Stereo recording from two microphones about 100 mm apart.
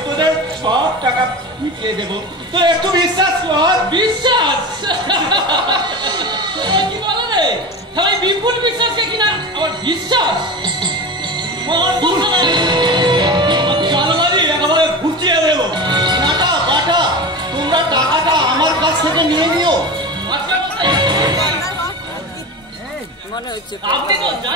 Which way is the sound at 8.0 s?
50° right (ahead or behind).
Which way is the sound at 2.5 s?
45° right (ahead or behind).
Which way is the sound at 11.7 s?
50° right (ahead or behind).